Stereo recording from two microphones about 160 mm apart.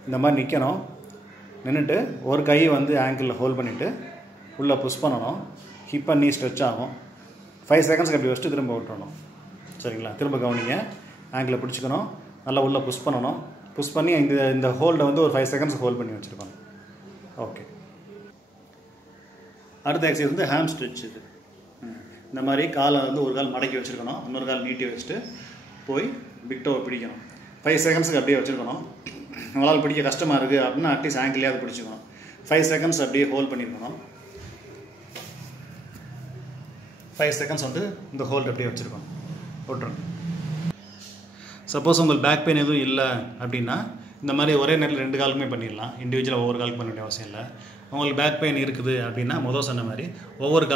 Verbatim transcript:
இந்த மாதிரி நிற்கணும். நின்றுட்டு ஒரு கை வந்து ஆங்கிளில் ஹோல்ட் பண்ணிவிட்டு உள்ளே புஷ் பண்ணணும். ஹிப் அண்ட் நீ ஸ்ட்ரெச் ஆகும். ஃபைவ் செகண்ட்ஸ்க்கு அப்படி வச்சுட்டு திரும்ப விட்டுறணும். சரிங்களா? திரும்ப கவனிங்க. ஆங்கிளில் பிடிச்சிக்கணும், நல்லா உள்ளே புஷ் பண்ணணும். புஷ் பண்ணி இந்த இந்த ஹோல்டை வந்து ஒரு ஃபைவ் செகண்ட்ஸ் ஹோல்ட் பண்ணி வச்சுருக்கணும். ஓகே. அடுத்த எக்ஸசைஸ் வந்து ஹேம் ஸ்ட்ரெச். இது இந்த மாதிரி காலை வந்து ஒரு கால் மடக்கி வச்சுருக்கணும், இன்னொரு கால் நீட்டி வச்சுட்டு போய் பிக் டோவை பிடிக்கணும். ஃபைவ் செகண்ட்ஸுக்கு அப்படியே வச்சுருக்கணும். நம்மளால் பிடிக்க கஷ்டமாக இருக்குது அப்படின்னா அட்லீஸ்ட் ஆங்கிளையாவது பிடிச்சிக்கணும். ஃபைவ் செகண்ட்ஸ் அப்படியே ஹோல்ட் பண்ணியிருக்கணும். ஃபைவ் செகண்ட்ஸ் வந்து இந்த ஹோல்ட் அப்படியே வச்சுருக்கணும். விட்டுருங்க. சப்போஸ் உங்களுக்கு பேக் பெயின் எதுவும் இல்லை அப்படின்னா இந்த மாதிரி ஒரே நேரத்தில் ரெண்டு காலுக்குமே பண்ணிடலாம். இண்டிவிஜுவலாக ஒவ்வொரு காலுக்கு பண்ண வேண்டிய அவசியம் இல்லை. உங்களுக்கு பேக் பெயின் இருக்குது அப்படின்னா முதல் சொன்ன மாதிரி ஒவ்வொரு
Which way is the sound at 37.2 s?
20° left (ahead or behind).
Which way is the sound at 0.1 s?
15° left (ahead or behind).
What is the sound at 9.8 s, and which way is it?
A man's voice, 10° left (ahead or behind).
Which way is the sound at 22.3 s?
20° left (ahead or behind).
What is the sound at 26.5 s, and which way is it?
A man's voice, 20° left (ahead or behind).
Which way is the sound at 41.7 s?
10° left (ahead or behind).